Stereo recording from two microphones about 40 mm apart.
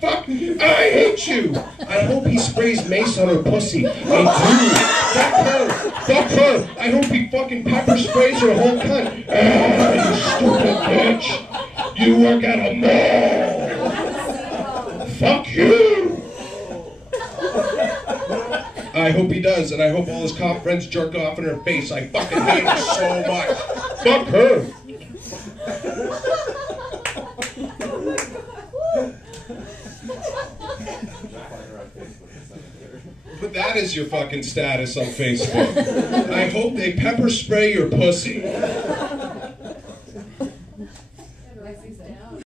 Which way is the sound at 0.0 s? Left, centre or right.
Centre.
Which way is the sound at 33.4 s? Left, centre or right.
Centre.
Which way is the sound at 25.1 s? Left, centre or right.
Left.